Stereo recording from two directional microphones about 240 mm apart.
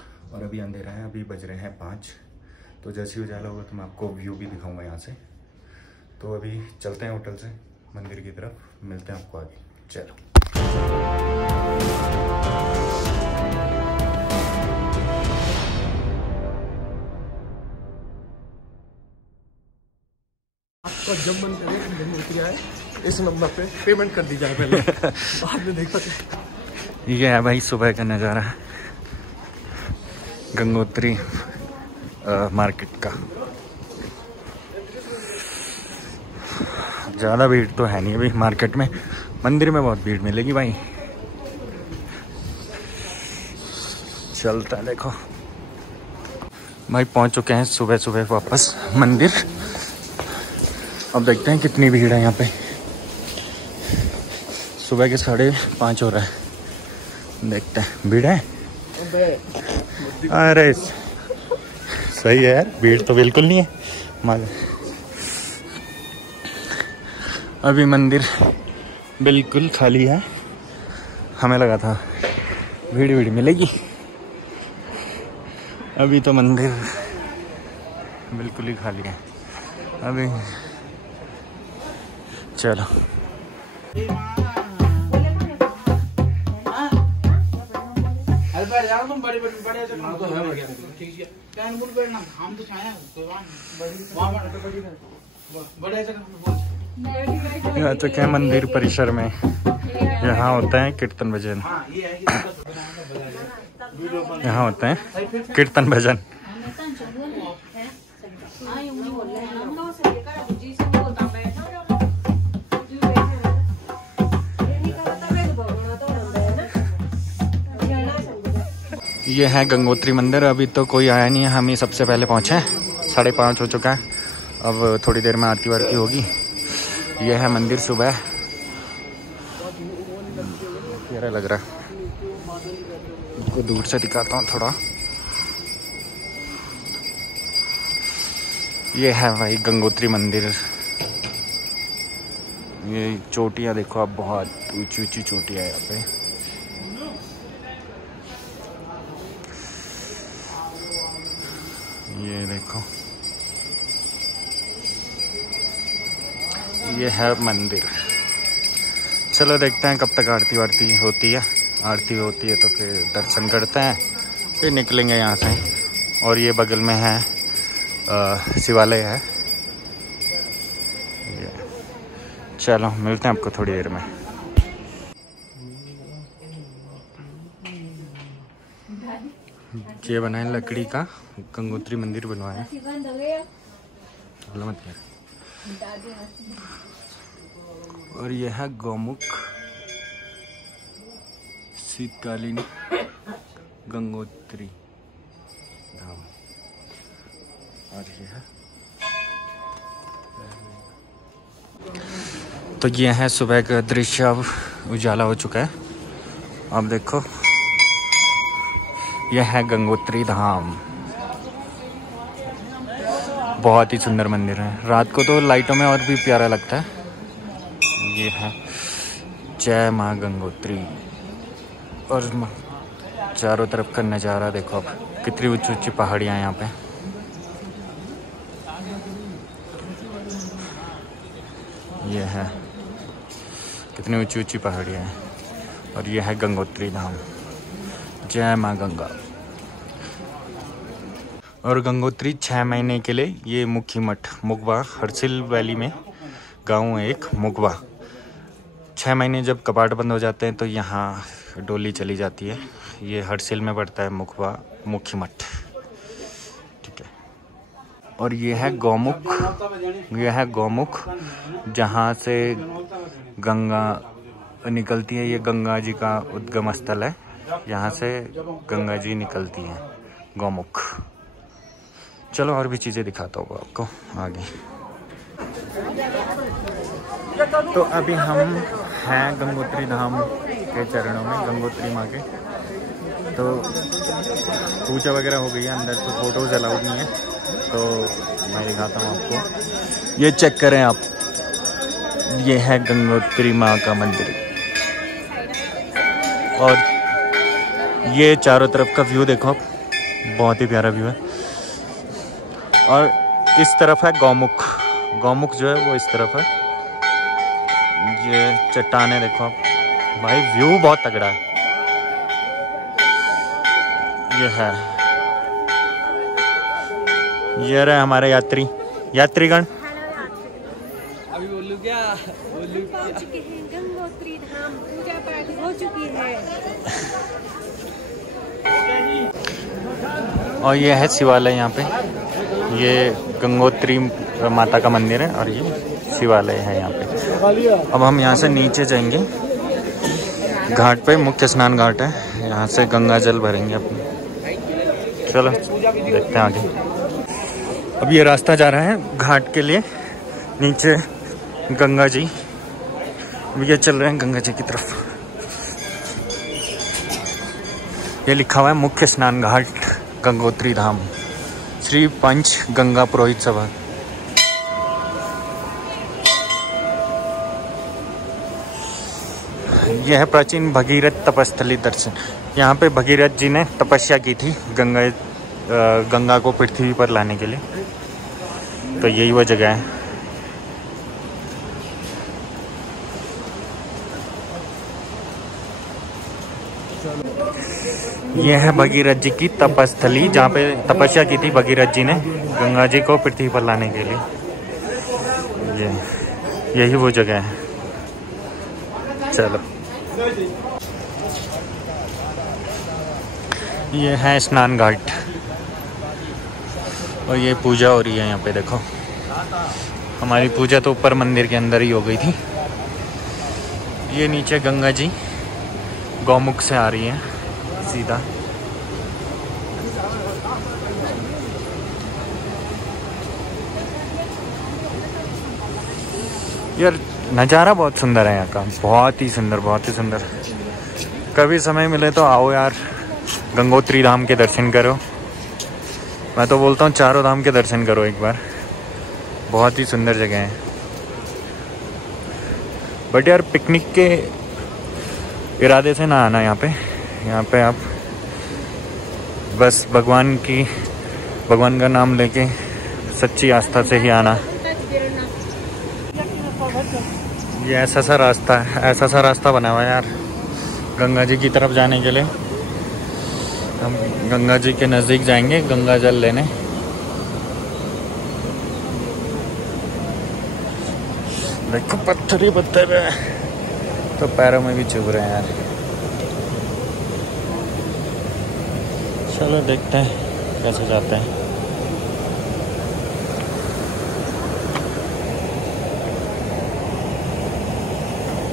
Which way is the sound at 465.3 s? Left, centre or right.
Centre.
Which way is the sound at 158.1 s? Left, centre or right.
Right.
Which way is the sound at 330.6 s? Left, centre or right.
Centre.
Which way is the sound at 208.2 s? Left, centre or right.
Centre.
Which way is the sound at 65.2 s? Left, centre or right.
Centre.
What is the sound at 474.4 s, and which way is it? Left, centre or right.
Speech, centre.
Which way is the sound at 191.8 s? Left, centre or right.
Centre.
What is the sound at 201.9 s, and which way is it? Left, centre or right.
A man's voice, centre.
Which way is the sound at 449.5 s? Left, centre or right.
Centre.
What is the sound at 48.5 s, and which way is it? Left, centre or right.
Speech, centre.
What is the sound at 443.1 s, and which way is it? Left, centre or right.
Speech, centre.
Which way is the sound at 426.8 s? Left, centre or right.
Centre.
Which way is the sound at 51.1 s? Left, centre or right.
Centre.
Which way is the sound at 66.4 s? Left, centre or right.
Right.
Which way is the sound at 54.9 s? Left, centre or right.
Centre.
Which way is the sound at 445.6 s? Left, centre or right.
Centre.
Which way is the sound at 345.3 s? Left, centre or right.
Centre.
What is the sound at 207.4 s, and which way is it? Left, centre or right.
Train, right.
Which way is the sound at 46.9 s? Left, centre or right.
Centre.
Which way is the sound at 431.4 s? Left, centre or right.
Centre.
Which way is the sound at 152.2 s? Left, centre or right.
Centre.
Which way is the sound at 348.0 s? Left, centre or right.
Centre.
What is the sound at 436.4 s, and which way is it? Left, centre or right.
Speech, centre.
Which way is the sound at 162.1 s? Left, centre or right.
Centre.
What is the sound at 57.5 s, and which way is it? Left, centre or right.
Speech, centre.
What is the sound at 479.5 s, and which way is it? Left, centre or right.
Speech, right.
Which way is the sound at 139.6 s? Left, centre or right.
Centre.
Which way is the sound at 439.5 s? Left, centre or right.
Centre.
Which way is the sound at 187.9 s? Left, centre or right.
Centre.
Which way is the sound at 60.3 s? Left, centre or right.
Centre.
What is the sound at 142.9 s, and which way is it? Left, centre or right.
Speech, centre.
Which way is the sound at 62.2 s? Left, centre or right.
Centre.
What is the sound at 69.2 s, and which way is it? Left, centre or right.
Speech, right.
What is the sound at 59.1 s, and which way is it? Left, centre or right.
Speech, left.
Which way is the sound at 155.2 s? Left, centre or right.
Right.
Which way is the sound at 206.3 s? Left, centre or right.
Centre.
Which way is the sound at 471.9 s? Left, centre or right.
Centre.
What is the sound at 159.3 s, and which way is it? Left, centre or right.
Speech, centre.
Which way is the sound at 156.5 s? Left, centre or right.
Centre.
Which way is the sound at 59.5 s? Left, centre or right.
Left.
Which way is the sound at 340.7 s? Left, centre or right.
Centre.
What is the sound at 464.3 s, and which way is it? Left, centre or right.
Speech, centre.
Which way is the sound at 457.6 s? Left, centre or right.
Centre.